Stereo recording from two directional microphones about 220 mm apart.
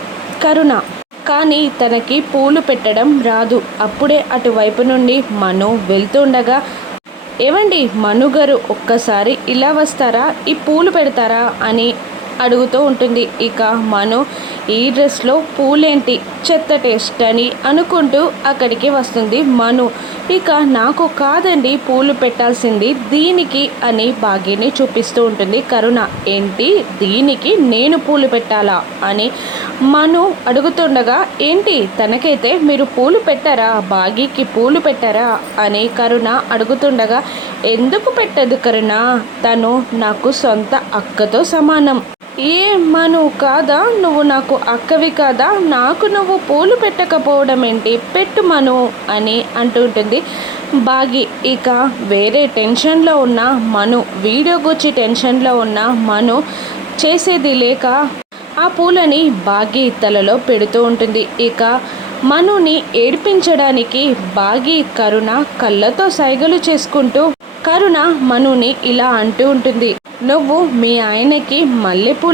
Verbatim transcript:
కరుణ. కానీ తనకి పూలు పెట్టడం రాదు. అప్పుడే అటువైపు నుండి మను వెళ్తుండగా, ఏమండి మనుగారు ఒక్కసారి ఇలా వస్తారా, ఈ పూలు పెడతారా అని అడుగుతూ ఉంటుంది. ఇక మను ఈ డ్రెస్లో పూలేంటి, చెత్త టేస్ట్ అని అనుకుంటూ అక్కడికి వస్తుంది మను. ఇక నాకు కాదండి పూలు పెట్టాల్సింది దీనికి అని భాగ్యని చూపిస్తూ ఉంటుంది కరుణ. ఏంటి దీనికి నేను పూలు పెట్టాలా అని మను అడుగుతుండగా, ఏంటి తనకైతే మీరు పూలు పెట్టారా, భాగ్యకి పూలు పెట్టారా అని కరుణ అడుగుతుండగా, ఎందుకు పెట్టదు కరుణ, తను నాకు సొంత అక్కతో సమానం. ఏ మను కాదా, నువ్వు నాకు అక్కవి కాదా, నాకు నువ్వు పూలు పెట్టకపోవడం ఏంటి, పెట్టు మను అని అంటుంటుంది భాగి. ఇక వేరే టెన్షన్లో ఉన్న మను, వీడియో గురించి టెన్షన్లో ఉన్న మను చేసేది లేక ఆ పూలని భాగి తలలో పెడుతూ ఉంటుంది. ఇక మనుని ఏడిపించడానికి భాగి కరుణ కళ్ళతో సైగలు చేసుకుంటూ కరుణ మనుని ఇలా అంటూ ఉంటుంది, నువ్వు మీ ఆయనకి మల్లెపూలు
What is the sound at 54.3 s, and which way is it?
Speech, 20° right (ahead or behind).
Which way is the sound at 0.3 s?
20° right (ahead or behind).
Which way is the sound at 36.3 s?
20° right (ahead or behind).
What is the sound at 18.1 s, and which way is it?
Speech, 20° right (ahead or behind).